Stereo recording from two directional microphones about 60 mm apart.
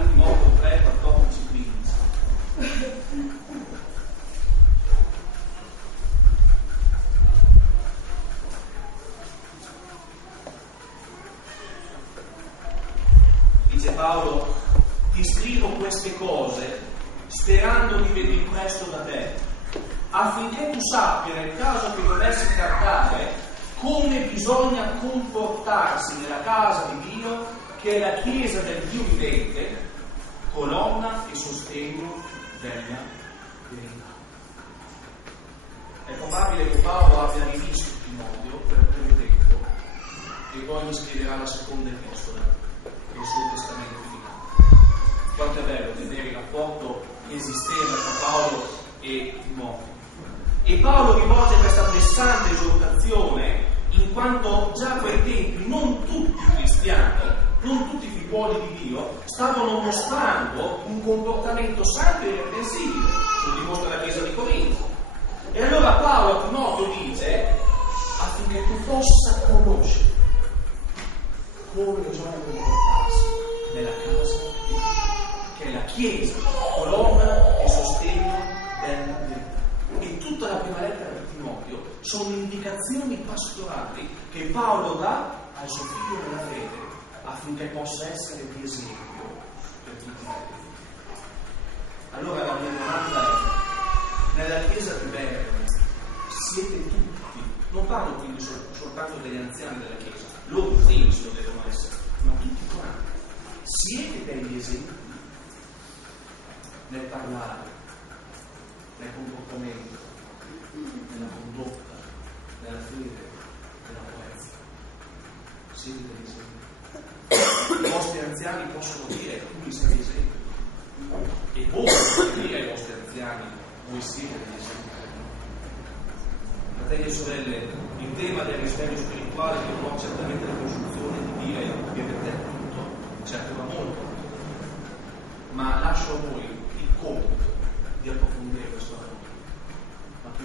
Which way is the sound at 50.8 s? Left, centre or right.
Centre.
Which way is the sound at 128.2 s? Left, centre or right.
Centre.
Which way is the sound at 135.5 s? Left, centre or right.
Centre.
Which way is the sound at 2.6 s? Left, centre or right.
Left.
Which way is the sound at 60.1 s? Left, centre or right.
Centre.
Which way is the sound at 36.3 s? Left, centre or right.
Centre.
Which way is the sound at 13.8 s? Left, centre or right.
Centre.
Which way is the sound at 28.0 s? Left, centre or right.
Centre.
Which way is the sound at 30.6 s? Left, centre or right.
Centre.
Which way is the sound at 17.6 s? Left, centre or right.
Centre.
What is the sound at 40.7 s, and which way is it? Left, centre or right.
A man's voice, centre.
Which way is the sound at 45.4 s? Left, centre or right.
Centre.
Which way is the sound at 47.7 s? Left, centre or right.
Centre.